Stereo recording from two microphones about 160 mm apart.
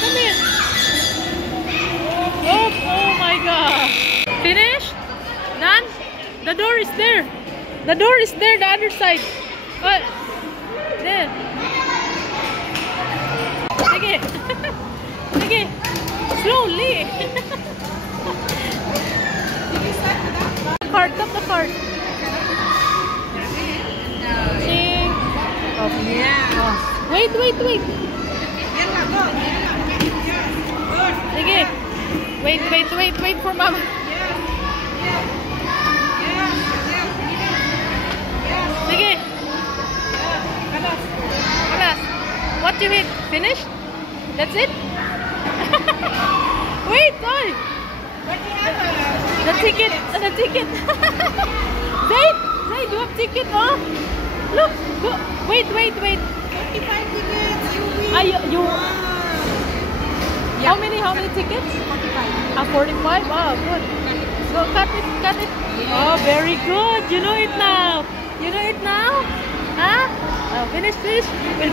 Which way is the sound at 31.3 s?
10° right (ahead or behind).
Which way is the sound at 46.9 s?
5° right (ahead or behind).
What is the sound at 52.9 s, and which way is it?
Speech, 5° right (ahead or behind).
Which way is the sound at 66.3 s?
10° right (ahead or behind).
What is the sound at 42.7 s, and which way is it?
Speech, 5° right (ahead or behind).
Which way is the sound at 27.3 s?
30° right (ahead or behind).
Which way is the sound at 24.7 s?
15° right (ahead or behind).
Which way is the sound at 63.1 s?
10° right (ahead or behind).